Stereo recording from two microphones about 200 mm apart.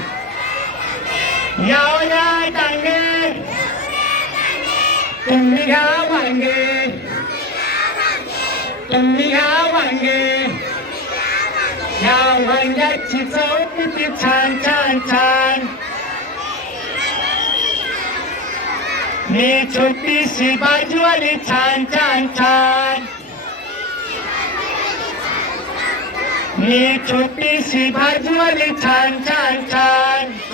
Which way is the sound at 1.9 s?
40° left (ahead or behind).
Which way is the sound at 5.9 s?
55° left (ahead or behind).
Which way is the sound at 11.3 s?
50° left (ahead or behind).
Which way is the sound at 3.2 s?
40° left (ahead or behind).